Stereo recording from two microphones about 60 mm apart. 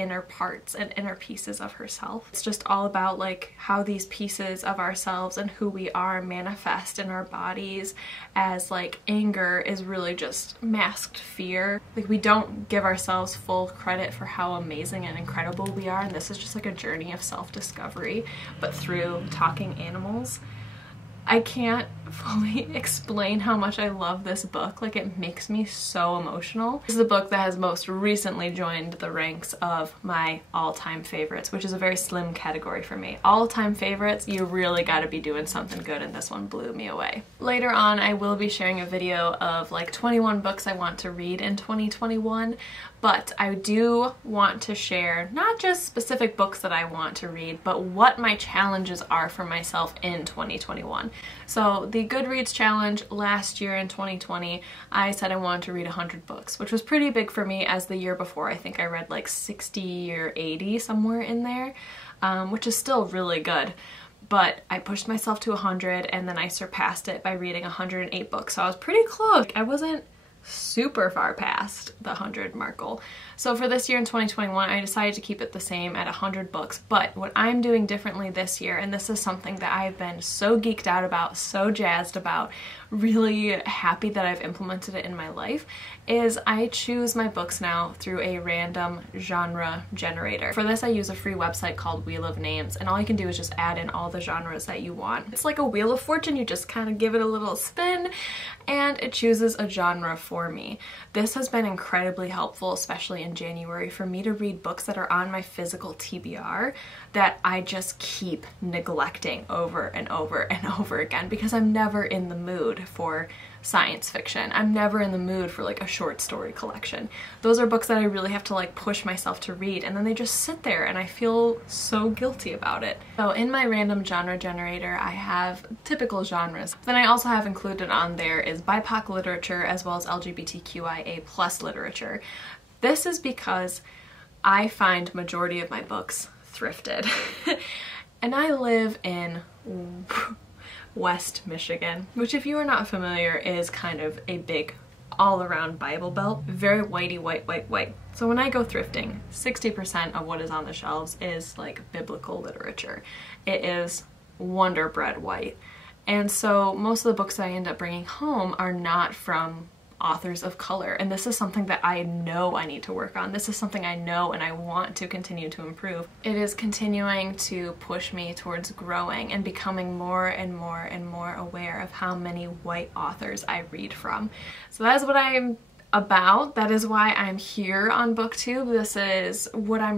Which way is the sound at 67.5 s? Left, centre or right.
Centre.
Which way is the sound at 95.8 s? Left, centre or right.
Centre.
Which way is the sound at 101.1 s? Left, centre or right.
Centre.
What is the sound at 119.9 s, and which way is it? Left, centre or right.
Speech, centre.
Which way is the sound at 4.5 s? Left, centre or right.
Centre.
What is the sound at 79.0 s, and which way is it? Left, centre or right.
A woman's voice, centre.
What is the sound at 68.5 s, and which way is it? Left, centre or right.
Speech, centre.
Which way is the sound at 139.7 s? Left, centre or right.
Centre.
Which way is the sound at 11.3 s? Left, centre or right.
Centre.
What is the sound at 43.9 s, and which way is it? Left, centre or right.
A woman's voice, centre.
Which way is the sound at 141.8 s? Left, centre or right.
Centre.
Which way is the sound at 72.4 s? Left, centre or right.
Centre.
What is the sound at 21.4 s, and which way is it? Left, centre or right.
A woman's voice, centre.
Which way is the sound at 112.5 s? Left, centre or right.
Centre.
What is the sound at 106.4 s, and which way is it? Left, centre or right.
Speech, centre.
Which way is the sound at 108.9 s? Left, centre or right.
Centre.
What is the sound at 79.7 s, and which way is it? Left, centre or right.
Speech, centre.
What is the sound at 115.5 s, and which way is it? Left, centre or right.
Speech, centre.